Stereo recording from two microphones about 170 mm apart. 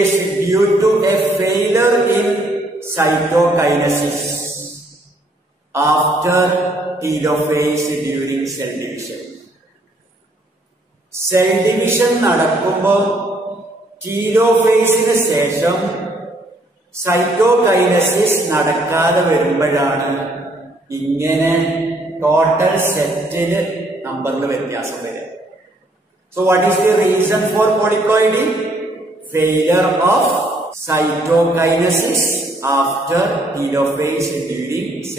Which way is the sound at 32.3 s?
15° right (ahead or behind).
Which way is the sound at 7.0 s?
15° right (ahead or behind).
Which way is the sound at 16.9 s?
15° right (ahead or behind).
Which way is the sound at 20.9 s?
15° right (ahead or behind).